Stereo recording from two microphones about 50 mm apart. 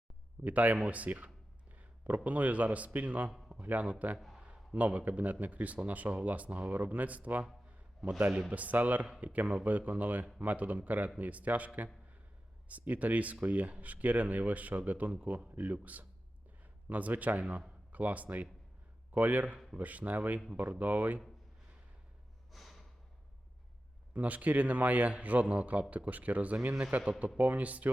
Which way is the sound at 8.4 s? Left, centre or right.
Right.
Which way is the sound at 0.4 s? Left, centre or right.
Right.